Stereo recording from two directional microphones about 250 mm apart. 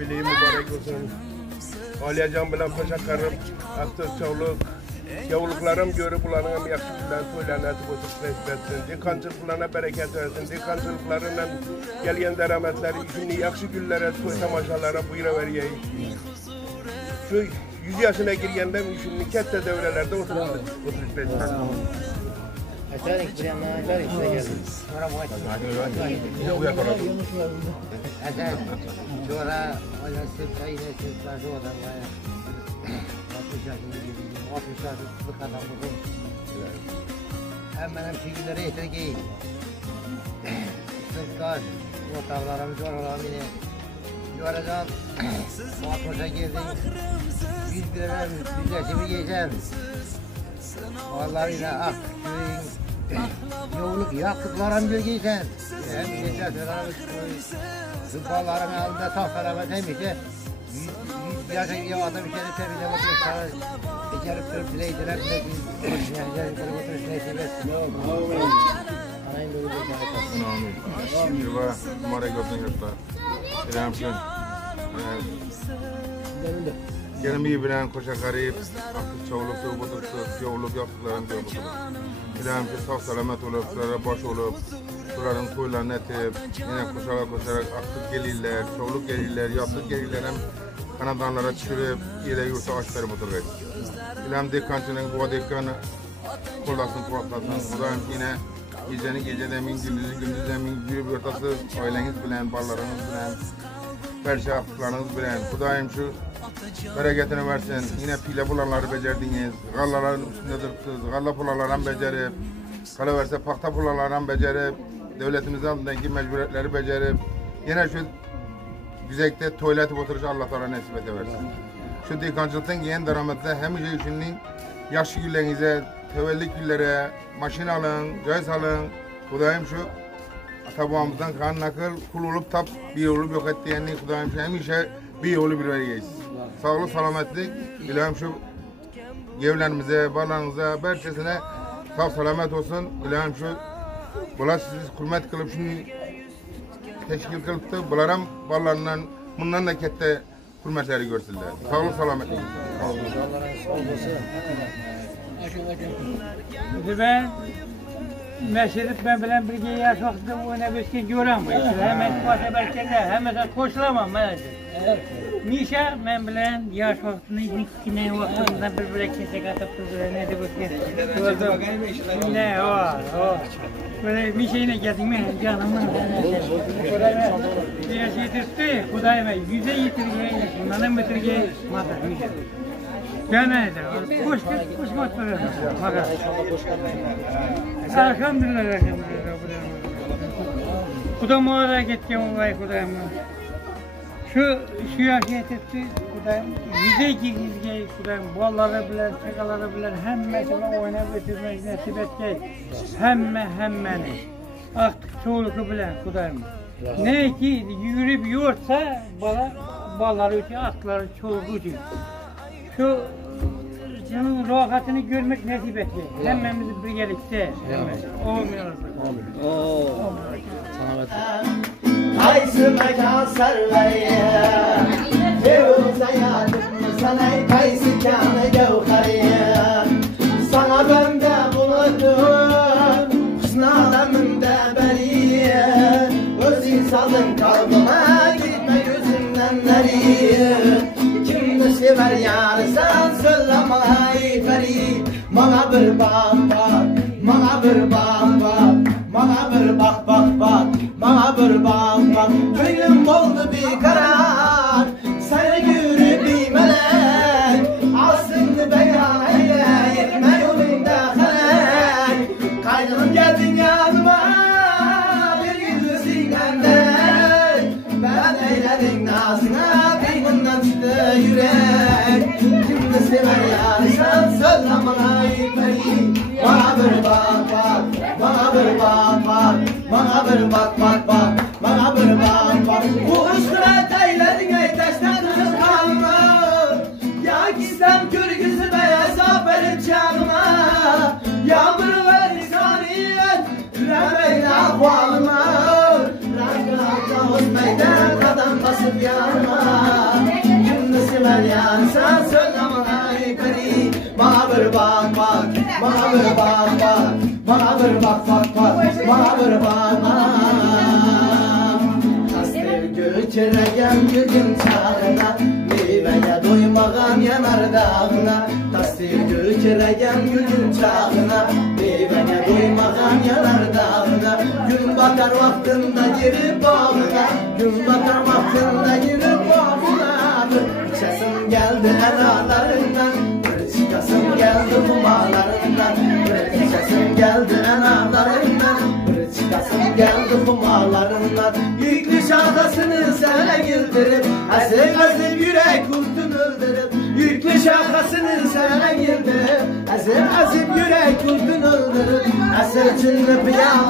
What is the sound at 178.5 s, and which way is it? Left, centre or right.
Speech, centre.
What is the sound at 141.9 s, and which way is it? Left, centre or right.
Speech, centre.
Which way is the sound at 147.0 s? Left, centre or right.
Centre.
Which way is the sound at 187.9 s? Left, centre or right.
Centre.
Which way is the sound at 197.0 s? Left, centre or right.
Centre.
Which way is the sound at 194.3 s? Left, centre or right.
Centre.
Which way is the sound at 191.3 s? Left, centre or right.
Centre.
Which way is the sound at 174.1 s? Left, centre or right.
Centre.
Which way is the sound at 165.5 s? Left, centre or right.
Centre.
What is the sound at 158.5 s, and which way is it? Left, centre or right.
Speech, centre.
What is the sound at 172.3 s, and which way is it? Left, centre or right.
Speech, centre.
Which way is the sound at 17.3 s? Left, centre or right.
Centre.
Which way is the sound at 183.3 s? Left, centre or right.
Centre.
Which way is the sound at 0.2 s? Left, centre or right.
Centre.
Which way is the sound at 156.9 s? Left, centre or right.
Centre.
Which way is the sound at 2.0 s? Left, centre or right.
Centre.